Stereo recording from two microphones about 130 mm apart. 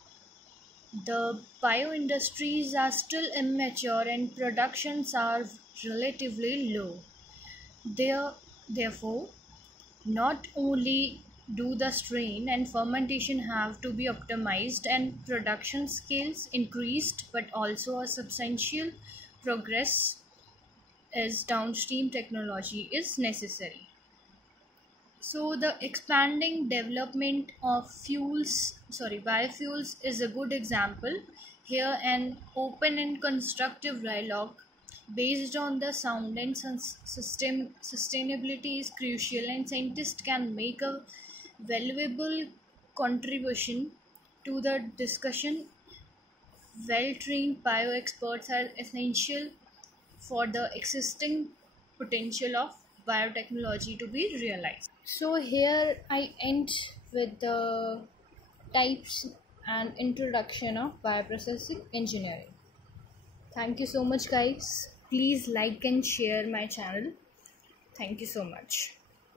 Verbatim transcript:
The bioindustries are still immature and productions are relatively low. There, therefore, not only do the strain and fermentation have to be optimized and production scales increased, but also a substantial progress as downstream technology is necessary. So the expanding development of fuels, sorry, biofuels is a good example. Here an open and constructive dialogue based on the sound and sustain, sustainability is crucial, and scientists can make a valuable contribution to the discussion. Well-trained bio-experts are essential for the existing potential of biotechnology to be realized. So here I end with the types and introduction of bioprocessing engineering. Thank you so much, guys. Please like and share my channel. Thank you so much.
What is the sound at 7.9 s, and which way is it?
A woman's voice, 15° right (ahead or behind).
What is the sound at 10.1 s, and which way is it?
A woman's voice, 15° right (ahead or behind).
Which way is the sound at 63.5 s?
30° left (ahead or behind).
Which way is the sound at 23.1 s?
15° right (ahead or behind).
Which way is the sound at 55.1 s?
25° left (ahead or behind).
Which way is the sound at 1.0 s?
15° right (ahead or behind).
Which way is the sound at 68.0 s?
20° left (ahead or behind).